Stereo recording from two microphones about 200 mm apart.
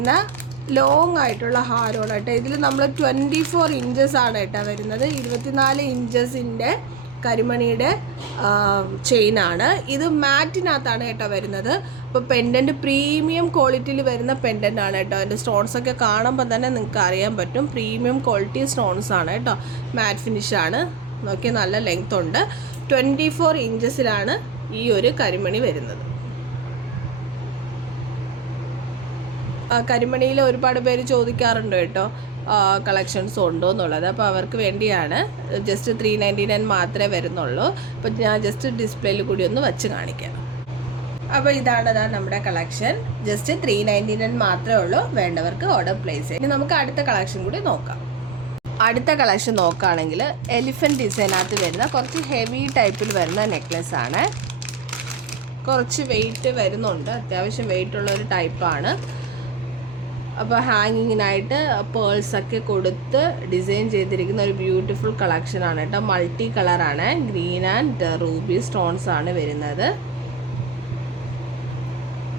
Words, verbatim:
പിന്നെ ലോങ് ആയിട്ടുള്ള ഹാരമാണ് കേട്ടോ. ഇതിൽ നമ്മൾ ട്വൻറ്റി ഫോർ ഇഞ്ചസ് ആണ് കേട്ടോ വരുന്നത്. ഇരുപത്തിനാല് ഇഞ്ചസിൻ്റെ കരിമണിയുടെ ചെയിനാണ് ഇത്. മാറ്റിനകത്താണ് കേട്ടോ വരുന്നത്. അപ്പോൾ പെൻഡൻറ്റ് പ്രീമിയം ക്വാളിറ്റിയിൽ വരുന്ന പെൻഡൻ്റ് ആണ് കേട്ടോ. അതിൻ്റെ സ്റ്റോൺസൊക്കെ കാണുമ്പോൾ തന്നെ നിങ്ങൾക്ക് അറിയാൻ പറ്റും പ്രീമിയം ക്വാളിറ്റി സ്റ്റോൺസ് ആണ് കേട്ടോ. മാറ്റ് ഫിനിഷാണ്. നോക്കി നല്ല ലെങ്ത് ഉണ്ട്. ട്വൻറ്റി ഫോർ ഇഞ്ചസിലാണ് ഈ ഒരു കരിമണി വരുന്നത്. കരിമണിയിൽ ഒരുപാട് പേര് ചോദിക്കാറുണ്ട് കേട്ടോ കളക്ഷൻസ് ഉണ്ടോ എന്നുള്ളത്. അപ്പോൾ അവർക്ക് വേണ്ടിയാണ്. ജസ്റ്റ് ത്രീ നയൻറ്റി നയൻ മാത്രമേ വരുന്നുള്ളൂ. അപ്പോൾ ഞാൻ ജസ്റ്റ് ഡിസ്പ്ലേയിൽ കൂടി ഒന്ന് വെച്ച് കാണിക്കാം. അപ്പോൾ ഇതാണ് നമ്മുടെ collection. Just three ninety nine മാത്രമേ ഉള്ളൂ. വേണ്ടവർക്ക് ഓർഡർ പ്ലേസ് ചെയ്യാം. ഇനി നമുക്ക് അടുത്ത കളക്ഷൻ കൂടി നോക്കാം. അടുത്ത കളക്ഷൻ നോക്കുകയാണെങ്കിൽ എലിഫൻറ്റ് ഡിസൈനകത്ത് വരുന്ന കുറച്ച് ഹെവി ടൈപ്പിൽ വരുന്ന നെക്ലെസ് ആണ്. കുറച്ച് വെയിറ്റ് വരുന്നുണ്ട്. അത്യാവശ്യം വെയിറ്റുള്ള ഒരു ടൈപ്പാണ്. അപ്പോൾ ഹാങ്ങിങ്ങിനായിട്ട് പേൾസൊക്കെ കൊടുത്ത് ഡിസൈൻ ചെയ്തിരിക്കുന്ന ഒരു ബ്യൂട്ടിഫുൾ കളക്ഷനാണ് കേട്ടോ. മൾട്ടി കളറാണ്. ഗ്രീൻ ആൻഡ് റൂബി സ്റ്റോൺസ് ആണ് വരുന്നത്.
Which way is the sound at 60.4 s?
55° right (ahead or behind).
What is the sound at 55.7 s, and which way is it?
A woman's voice, 55° right (ahead or behind).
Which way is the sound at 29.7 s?
50° right (ahead or behind).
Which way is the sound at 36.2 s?
50° right (ahead or behind).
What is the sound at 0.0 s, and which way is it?
A woman's voice, 55° right (ahead or behind).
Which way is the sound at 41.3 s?
45° right (ahead or behind).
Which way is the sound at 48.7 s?
50° right (ahead or behind).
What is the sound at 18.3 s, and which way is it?
Speech, 45° right (ahead or behind).